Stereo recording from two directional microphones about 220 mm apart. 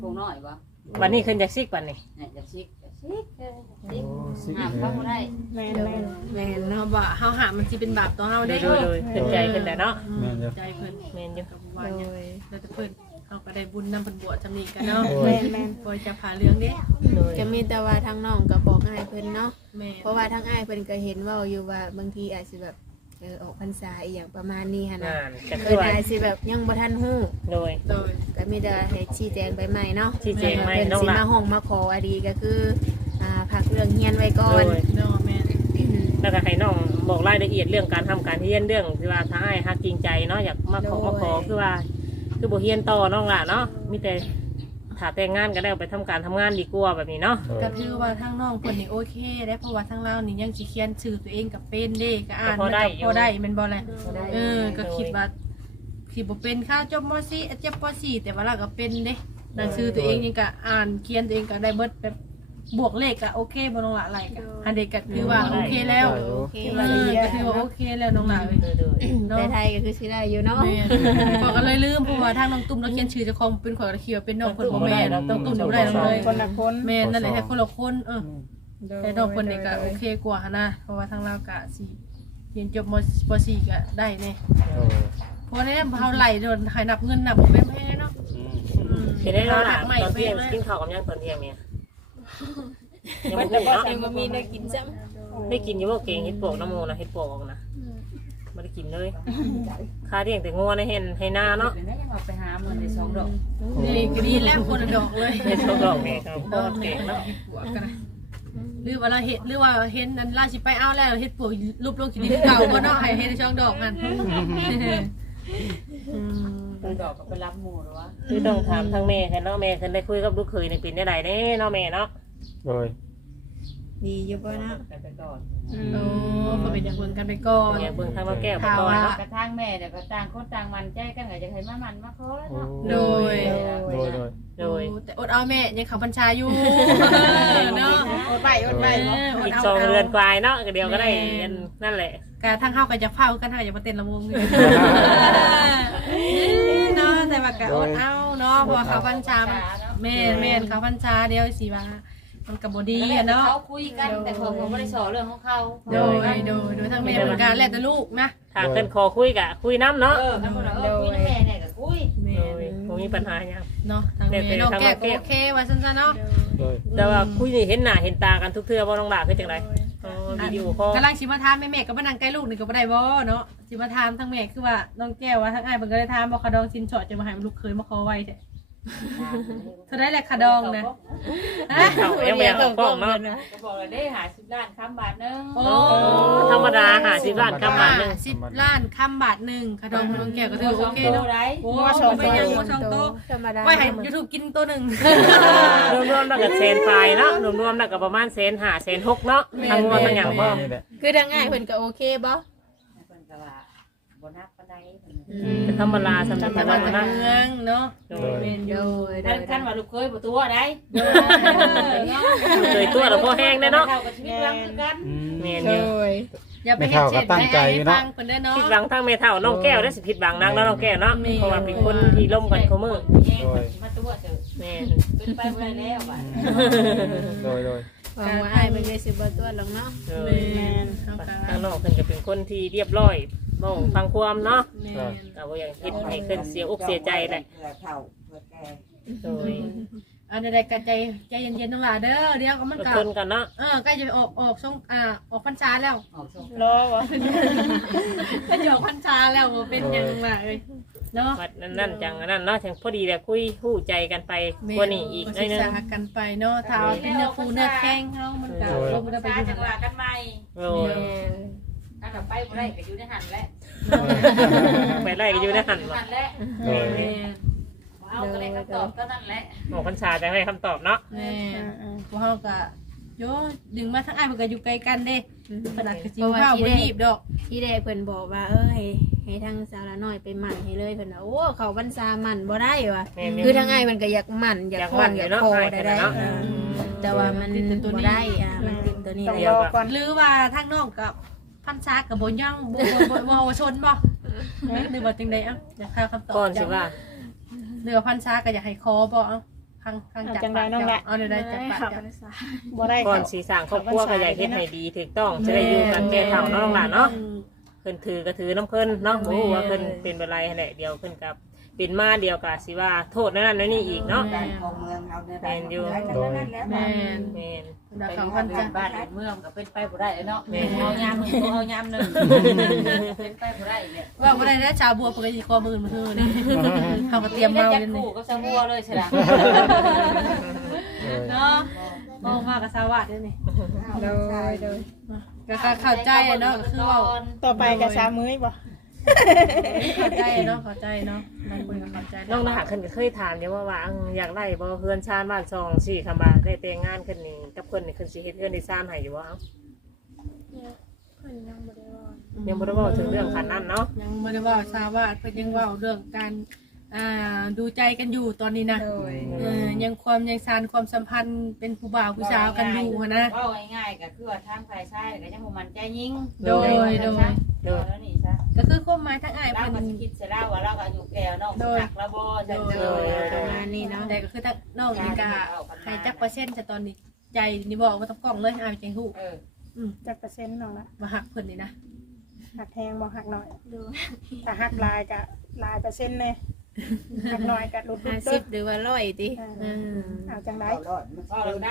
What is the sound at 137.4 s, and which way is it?
Speech, 55° right (ahead or behind).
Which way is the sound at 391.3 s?
30° right (ahead or behind).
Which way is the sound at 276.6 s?
50° right (ahead or behind).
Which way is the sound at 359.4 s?
55° right (ahead or behind).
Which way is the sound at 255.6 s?
55° right (ahead or behind).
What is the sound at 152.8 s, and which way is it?
A woman's voice, 55° right (ahead or behind).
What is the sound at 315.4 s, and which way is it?
Speech, 15° right (ahead or behind).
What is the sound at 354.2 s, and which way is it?
Speech, 60° right (ahead or behind).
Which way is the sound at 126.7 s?
60° right (ahead or behind).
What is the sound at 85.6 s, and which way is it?
Speech, 60° right (ahead or behind).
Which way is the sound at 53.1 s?
55° right (ahead or behind).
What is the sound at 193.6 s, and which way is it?
Speech, 55° right (ahead or behind).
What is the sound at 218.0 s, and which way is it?
A woman's voice, 55° right (ahead or behind).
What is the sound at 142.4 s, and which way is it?
A woman's voice, 60° right (ahead or behind).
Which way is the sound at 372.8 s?
20° right (ahead or behind).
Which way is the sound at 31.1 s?
45° right (ahead or behind).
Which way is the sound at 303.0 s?
15° right (ahead or behind).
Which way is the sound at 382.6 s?
40° left (ahead or behind).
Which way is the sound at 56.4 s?
60° right (ahead or behind).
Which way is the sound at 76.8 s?
55° right (ahead or behind).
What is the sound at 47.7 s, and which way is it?
A woman's voice, 55° right (ahead or behind).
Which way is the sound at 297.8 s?
55° right (ahead or behind).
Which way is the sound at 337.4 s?
40° left (ahead or behind).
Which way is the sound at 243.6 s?
55° right (ahead or behind).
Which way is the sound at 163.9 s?
55° right (ahead or behind).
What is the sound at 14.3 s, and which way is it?
Speech, 55° right (ahead or behind).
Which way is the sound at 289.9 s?
55° right (ahead or behind).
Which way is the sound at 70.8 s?
35° right (ahead or behind).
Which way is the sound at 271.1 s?
55° right (ahead or behind).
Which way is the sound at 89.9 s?
60° right (ahead or behind).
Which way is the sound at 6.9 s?
55° right (ahead or behind).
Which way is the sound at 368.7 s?
55° right (ahead or behind).